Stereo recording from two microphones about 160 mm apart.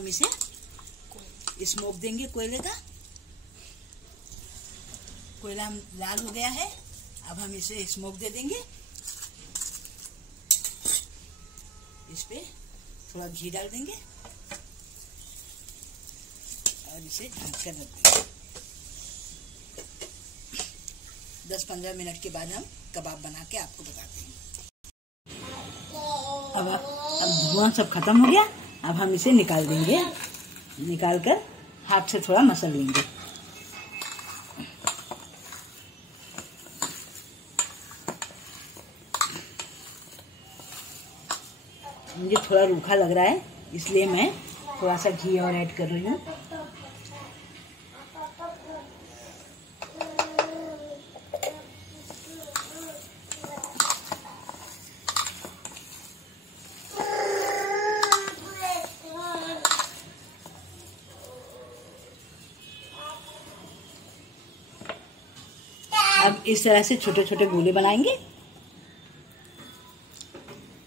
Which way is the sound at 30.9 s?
40° left (ahead or behind).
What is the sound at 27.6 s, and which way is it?
Speech, 45° left (ahead or behind).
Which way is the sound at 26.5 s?
40° left (ahead or behind).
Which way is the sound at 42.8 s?
45° left (ahead or behind).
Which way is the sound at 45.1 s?
50° left (ahead or behind).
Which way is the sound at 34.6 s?
65° left (ahead or behind).